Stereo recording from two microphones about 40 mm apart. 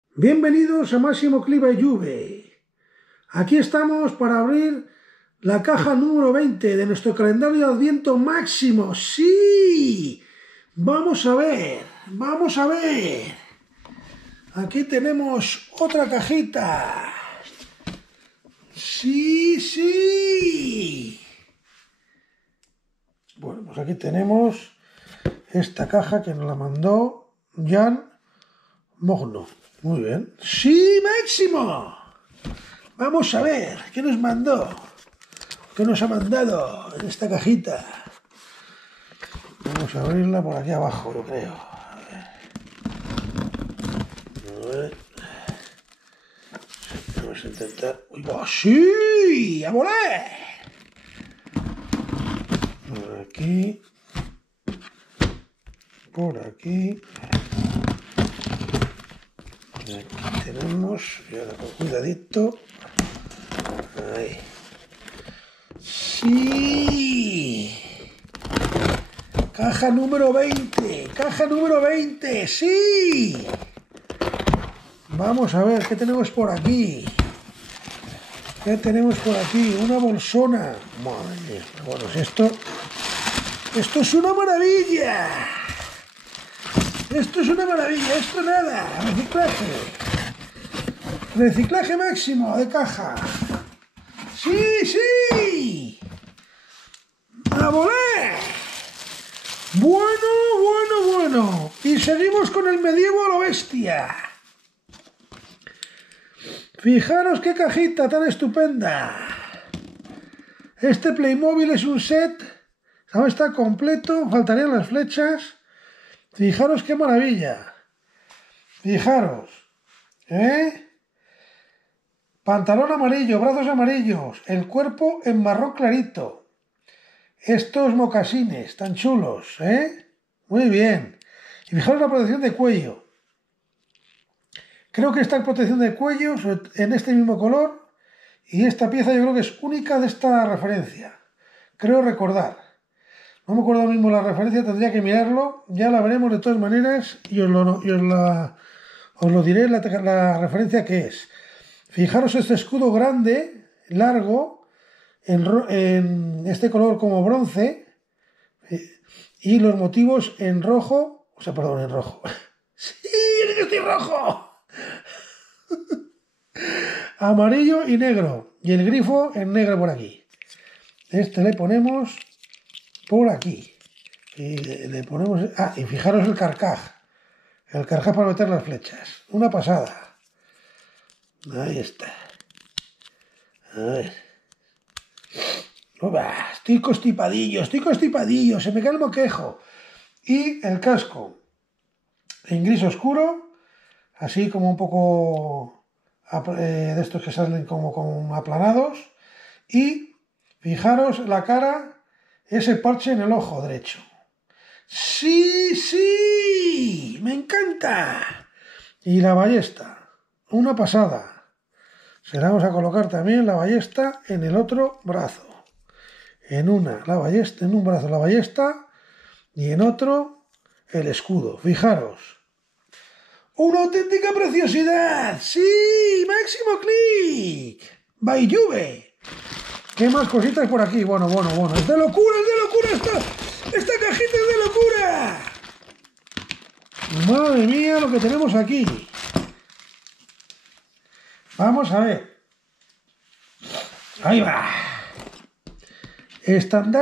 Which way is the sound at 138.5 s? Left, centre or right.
Centre.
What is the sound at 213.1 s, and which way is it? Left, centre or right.
Speech, left.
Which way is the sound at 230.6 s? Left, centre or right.
Centre.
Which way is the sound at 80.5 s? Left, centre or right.
Left.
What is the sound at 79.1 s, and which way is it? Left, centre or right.
Speech, centre.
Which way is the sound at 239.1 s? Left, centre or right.
Left.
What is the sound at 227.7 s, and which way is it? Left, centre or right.
Speech, right.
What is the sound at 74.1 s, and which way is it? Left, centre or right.
Thunk, centre.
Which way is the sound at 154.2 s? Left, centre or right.
Right.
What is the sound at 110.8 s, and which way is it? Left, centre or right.
Speech, right.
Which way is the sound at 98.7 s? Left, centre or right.
Centre.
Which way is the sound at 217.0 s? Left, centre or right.
Right.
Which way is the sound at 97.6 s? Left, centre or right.
Left.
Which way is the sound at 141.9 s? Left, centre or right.
Left.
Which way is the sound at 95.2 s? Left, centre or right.
Centre.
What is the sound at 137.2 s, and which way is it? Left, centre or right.
A man's voice, left.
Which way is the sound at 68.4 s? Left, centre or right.
Centre.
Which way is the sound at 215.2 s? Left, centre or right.
Left.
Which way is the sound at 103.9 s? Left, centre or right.
Centre.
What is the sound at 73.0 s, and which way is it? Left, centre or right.
Speech, centre.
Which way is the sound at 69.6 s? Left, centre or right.
Centre.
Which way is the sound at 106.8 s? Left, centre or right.
Right.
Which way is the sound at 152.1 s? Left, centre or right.
Left.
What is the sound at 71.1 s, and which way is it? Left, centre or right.
Speech, centre.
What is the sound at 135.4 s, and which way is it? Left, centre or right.
A man's voice, left.